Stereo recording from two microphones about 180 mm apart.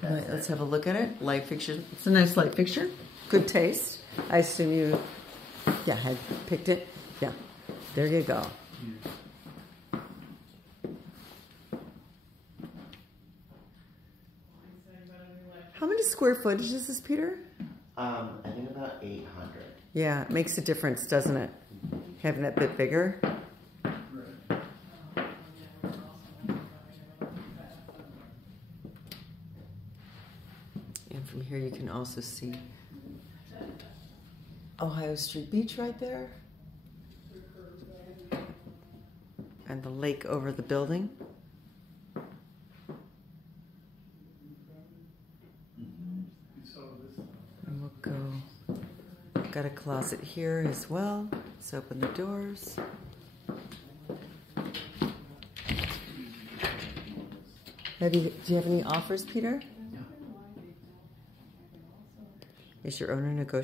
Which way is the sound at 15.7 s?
15° right (ahead or behind).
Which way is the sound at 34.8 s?
20° left (ahead or behind).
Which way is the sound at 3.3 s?
15° right (ahead or behind).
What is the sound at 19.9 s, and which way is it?
Speech, 15° right (ahead or behind).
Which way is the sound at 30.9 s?
5° right (ahead or behind).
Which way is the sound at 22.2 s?
10° right (ahead or behind).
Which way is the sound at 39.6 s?
5° left (ahead or behind).